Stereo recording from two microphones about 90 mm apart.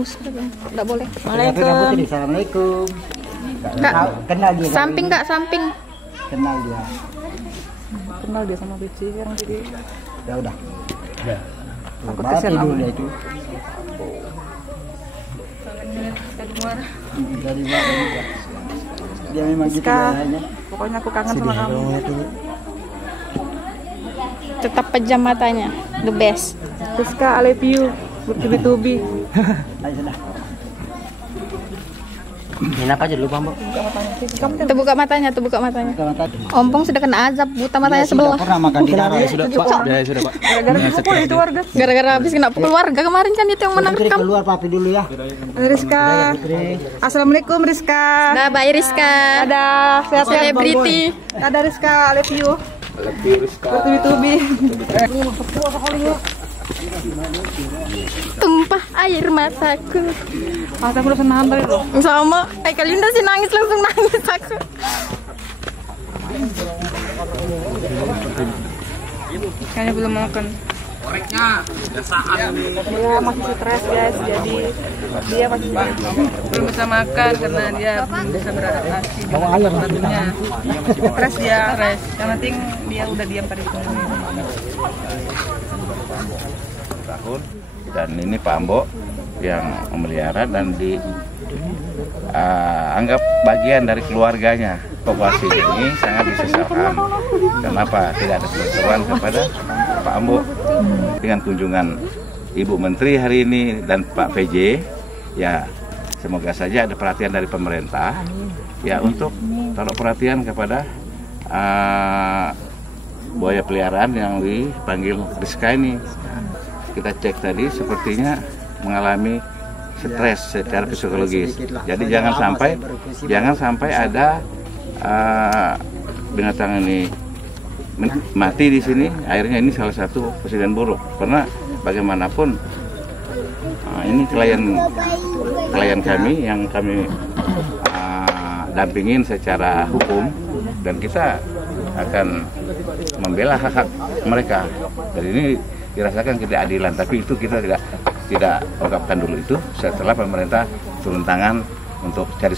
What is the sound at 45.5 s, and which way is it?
A woman's voice, 40° right (ahead or behind).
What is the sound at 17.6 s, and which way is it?
Speech, centre (ahead or behind).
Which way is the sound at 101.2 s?
5° right (ahead or behind).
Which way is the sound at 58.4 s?
20° right (ahead or behind).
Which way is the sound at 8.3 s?
25° right (ahead or behind).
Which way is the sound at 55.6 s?
35° right (ahead or behind).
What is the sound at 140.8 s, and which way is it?
A man's voice, 5° right (ahead or behind).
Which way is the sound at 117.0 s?
5° right (ahead or behind).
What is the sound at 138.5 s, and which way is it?
Speech, 5° right (ahead or behind).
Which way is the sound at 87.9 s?
5° right (ahead or behind).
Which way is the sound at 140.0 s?
15° right (ahead or behind).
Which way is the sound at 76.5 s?
Centre (ahead or behind).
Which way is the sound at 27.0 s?
20° right (ahead or behind).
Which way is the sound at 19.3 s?
20° right (ahead or behind).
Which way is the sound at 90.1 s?
10° right (ahead or behind).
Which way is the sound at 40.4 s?
Centre (ahead or behind).